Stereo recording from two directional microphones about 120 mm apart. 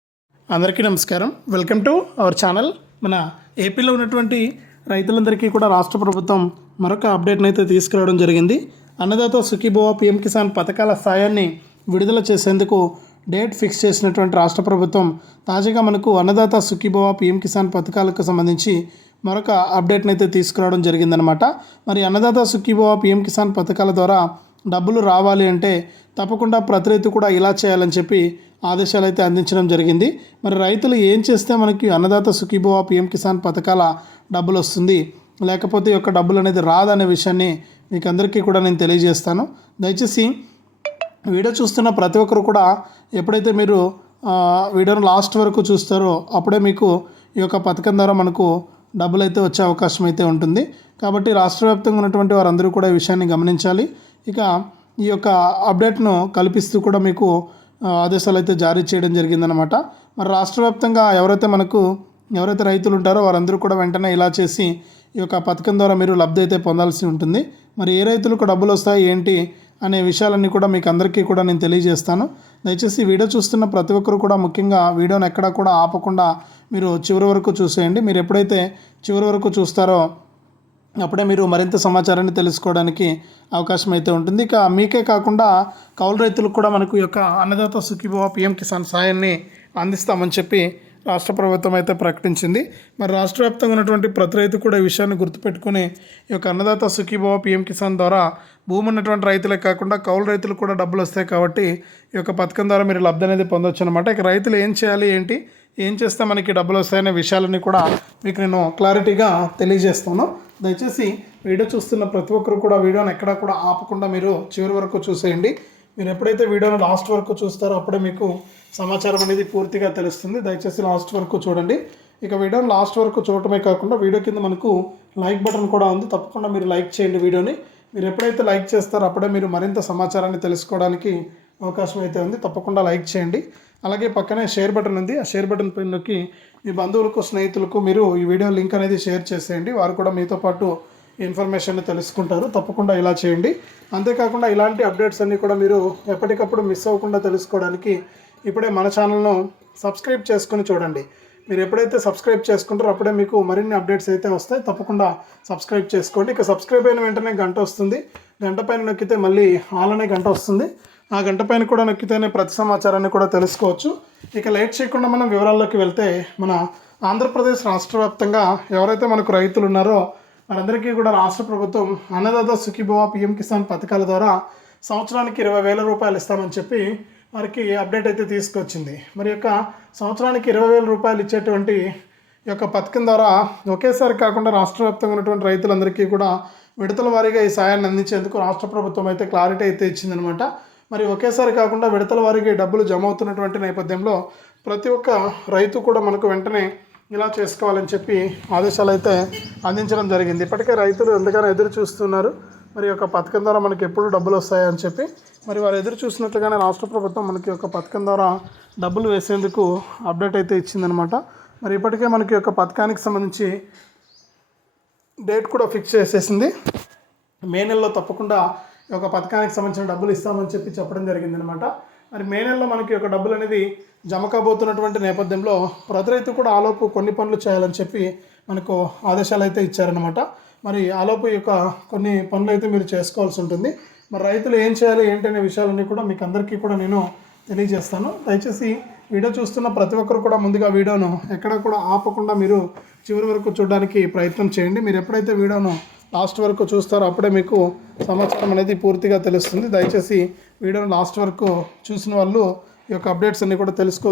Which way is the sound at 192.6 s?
35° left (ahead or behind).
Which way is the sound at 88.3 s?
40° right (ahead or behind).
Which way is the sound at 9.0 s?
40° left (ahead or behind).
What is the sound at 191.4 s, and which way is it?
Speech, 10° left (ahead or behind).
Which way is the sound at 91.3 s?
35° left (ahead or behind).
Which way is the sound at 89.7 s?
10° right (ahead or behind).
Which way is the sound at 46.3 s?
35° left (ahead or behind).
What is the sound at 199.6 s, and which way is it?
Speech, 30° right (ahead or behind).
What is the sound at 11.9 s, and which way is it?
Speech, 35° left (ahead or behind).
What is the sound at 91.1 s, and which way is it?
Speech, 25° left (ahead or behind).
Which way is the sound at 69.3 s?
35° left (ahead or behind).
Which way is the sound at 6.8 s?
50° left (ahead or behind).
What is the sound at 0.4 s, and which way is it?
Speech, 25° left (ahead or behind).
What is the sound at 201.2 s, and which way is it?
Speech, 20° right (ahead or behind).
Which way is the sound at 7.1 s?
65° left (ahead or behind).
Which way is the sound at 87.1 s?
90° left.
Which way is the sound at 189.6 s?
30° left (ahead or behind).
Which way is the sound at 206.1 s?
20° right (ahead or behind).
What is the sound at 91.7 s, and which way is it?
Speech, 20° left (ahead or behind).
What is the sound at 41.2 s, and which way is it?
Speech, 30° left (ahead or behind).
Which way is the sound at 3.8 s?
45° left (ahead or behind).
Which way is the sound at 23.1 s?
35° left (ahead or behind).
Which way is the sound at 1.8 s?
10° left (ahead or behind).